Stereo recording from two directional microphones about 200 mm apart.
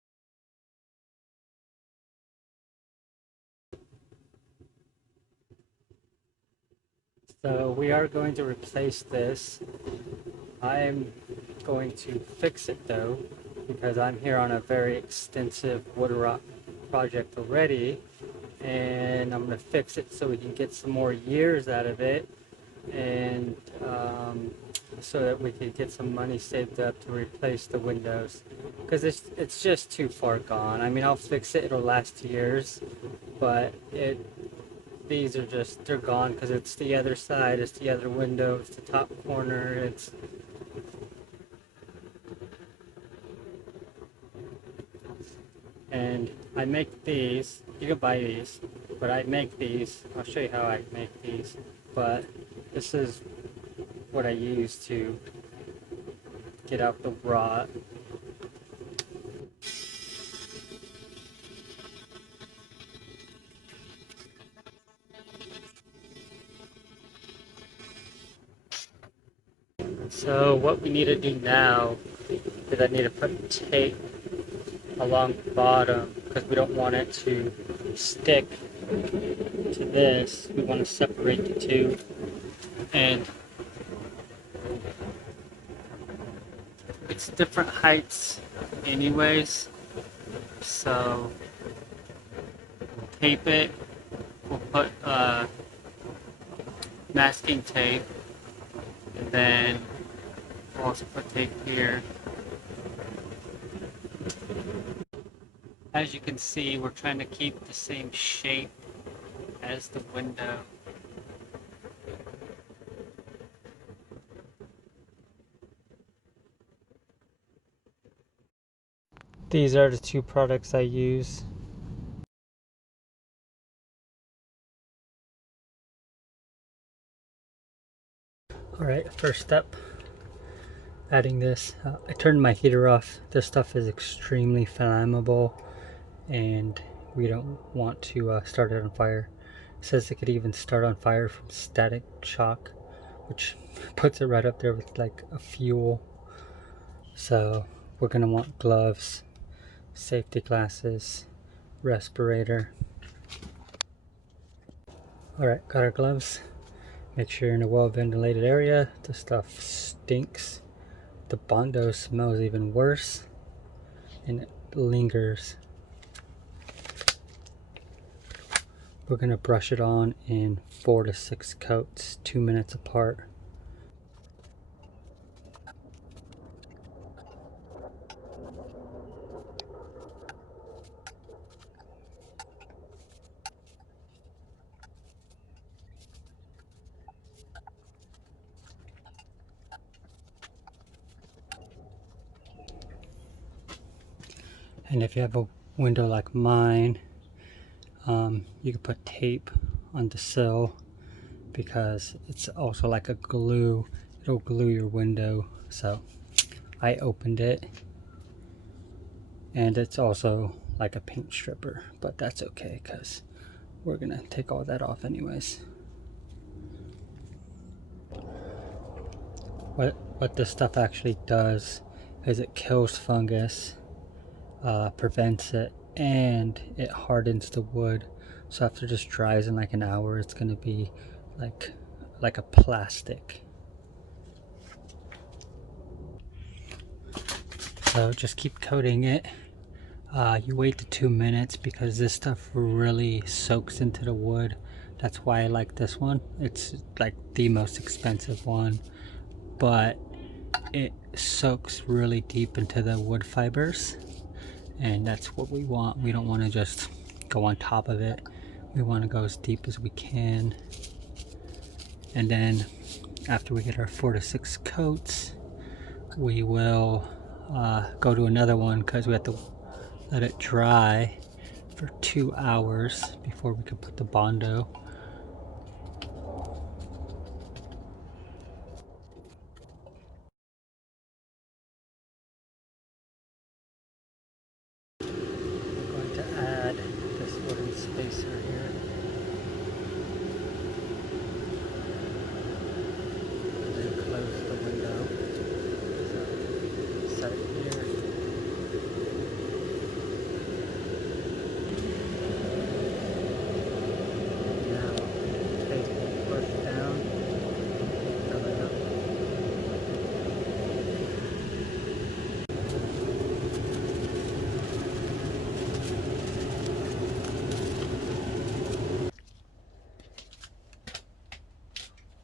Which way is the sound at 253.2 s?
60° right (ahead or behind).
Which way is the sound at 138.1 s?
60° right (ahead or behind).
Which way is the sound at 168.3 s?
60° right (ahead or behind).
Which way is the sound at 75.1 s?
15° right (ahead or behind).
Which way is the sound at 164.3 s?
60° right (ahead or behind).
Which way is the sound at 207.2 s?
45° right (ahead or behind).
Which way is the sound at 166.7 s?
55° right (ahead or behind).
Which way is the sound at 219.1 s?
40° right (ahead or behind).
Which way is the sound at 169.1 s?
60° right (ahead or behind).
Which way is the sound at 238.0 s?
60° right (ahead or behind).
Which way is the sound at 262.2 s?
55° right (ahead or behind).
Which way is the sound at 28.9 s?
50° right (ahead or behind).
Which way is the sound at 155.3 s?
50° right (ahead or behind).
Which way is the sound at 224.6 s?
40° right (ahead or behind).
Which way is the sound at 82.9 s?
30° right (ahead or behind).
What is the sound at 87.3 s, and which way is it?
Speech, 15° right (ahead or behind).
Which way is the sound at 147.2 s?
45° right (ahead or behind).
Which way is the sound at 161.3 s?
55° right (ahead or behind).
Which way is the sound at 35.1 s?
55° right (ahead or behind).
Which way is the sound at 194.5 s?
35° right (ahead or behind).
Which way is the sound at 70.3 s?
10° right (ahead or behind).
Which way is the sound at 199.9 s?
45° right (ahead or behind).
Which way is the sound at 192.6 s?
25° right (ahead or behind).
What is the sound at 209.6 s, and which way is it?
Speech, 50° right (ahead or behind).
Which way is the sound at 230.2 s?
45° right (ahead or behind).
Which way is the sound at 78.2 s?
30° right (ahead or behind).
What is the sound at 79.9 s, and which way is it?
Speech, 40° right (ahead or behind).